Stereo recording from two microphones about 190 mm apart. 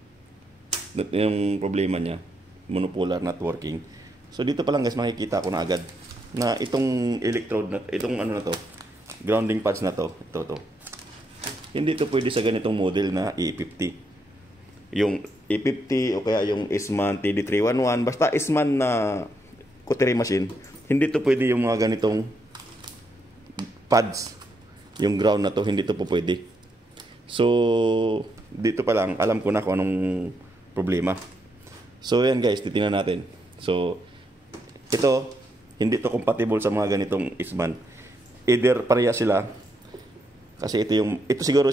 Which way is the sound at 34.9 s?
15° right (ahead or behind).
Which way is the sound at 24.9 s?
20° right (ahead or behind).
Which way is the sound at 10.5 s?
10° right (ahead or behind).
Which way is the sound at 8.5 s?
20° right (ahead or behind).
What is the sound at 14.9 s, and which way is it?
A man's voice, centre (ahead or behind).